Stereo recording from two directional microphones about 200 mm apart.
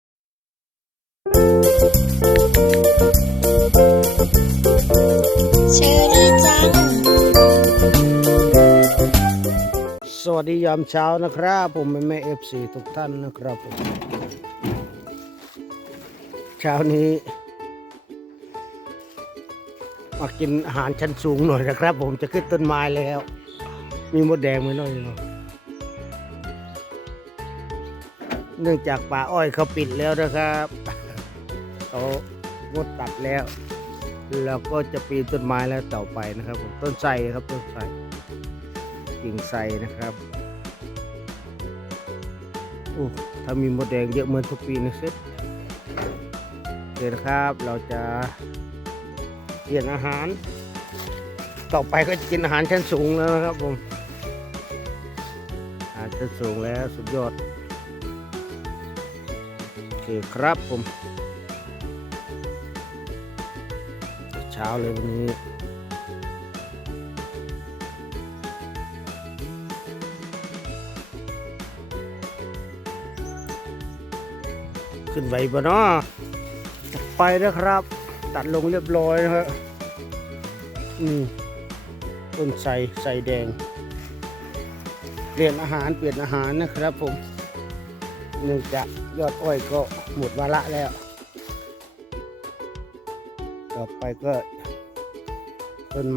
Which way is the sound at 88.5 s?
20° right (ahead or behind).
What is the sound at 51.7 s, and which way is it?
Speech, 5° right (ahead or behind).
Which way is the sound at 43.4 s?
Centre (ahead or behind).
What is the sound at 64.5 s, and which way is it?
Speech, centre (ahead or behind).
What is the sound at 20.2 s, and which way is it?
Speech, 5° right (ahead or behind).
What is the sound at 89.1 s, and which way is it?
Speech, 10° right (ahead or behind).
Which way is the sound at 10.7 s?
15° left (ahead or behind).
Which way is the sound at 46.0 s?
50° left (ahead or behind).